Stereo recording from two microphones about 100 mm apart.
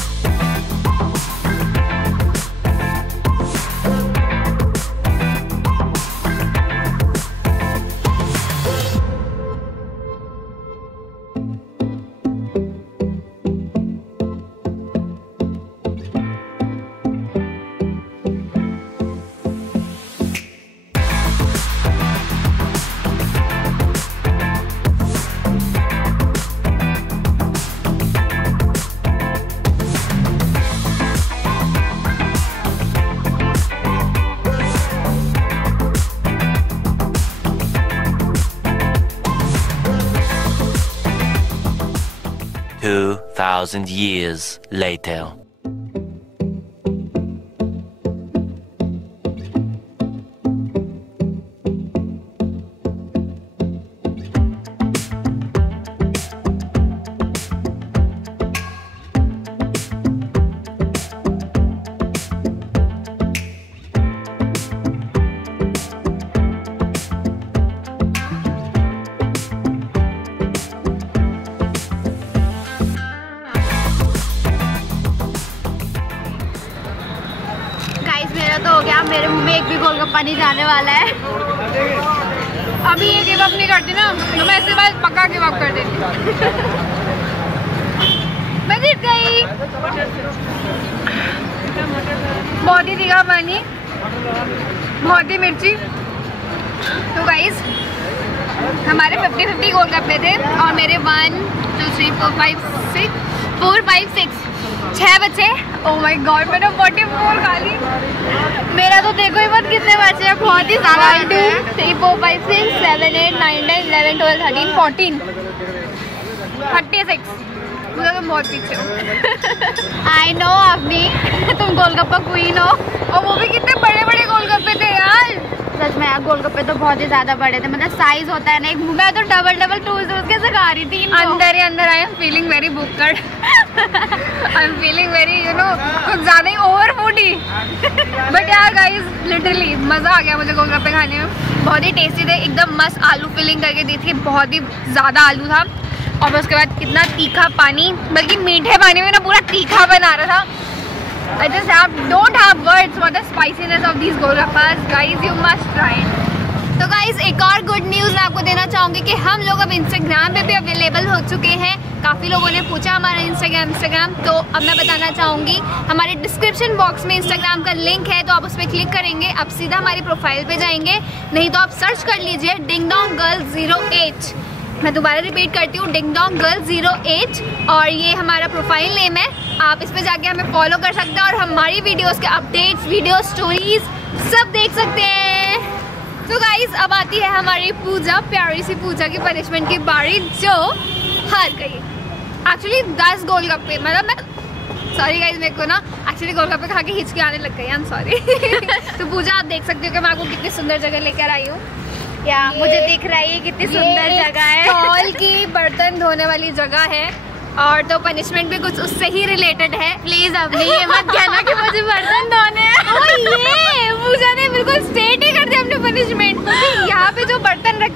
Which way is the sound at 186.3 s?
5° left (ahead or behind).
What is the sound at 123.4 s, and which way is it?
Speech, 10° right (ahead or behind).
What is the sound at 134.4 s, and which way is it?
Speech, 10° right (ahead or behind).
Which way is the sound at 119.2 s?
15° left (ahead or behind).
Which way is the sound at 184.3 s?
5° left (ahead or behind).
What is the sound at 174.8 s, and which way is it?
A woman's voice, 5° left (ahead or behind).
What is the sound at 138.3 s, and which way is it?
Speech, 10° right (ahead or behind).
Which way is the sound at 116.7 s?
10° right (ahead or behind).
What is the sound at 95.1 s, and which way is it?
Speech, 10° right (ahead or behind).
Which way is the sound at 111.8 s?
10° right (ahead or behind).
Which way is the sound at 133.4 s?
15° left (ahead or behind).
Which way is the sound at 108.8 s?
15° left (ahead or behind).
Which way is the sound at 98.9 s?
5° right (ahead or behind).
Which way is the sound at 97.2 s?
5° right (ahead or behind).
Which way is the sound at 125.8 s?
15° left (ahead or behind).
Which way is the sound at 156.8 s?
5° left (ahead or behind).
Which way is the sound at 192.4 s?
5° left (ahead or behind).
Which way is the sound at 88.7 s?
5° right (ahead or behind).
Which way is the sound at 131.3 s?
5° right (ahead or behind).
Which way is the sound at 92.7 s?
10° right (ahead or behind).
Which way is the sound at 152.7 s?
5° right (ahead or behind).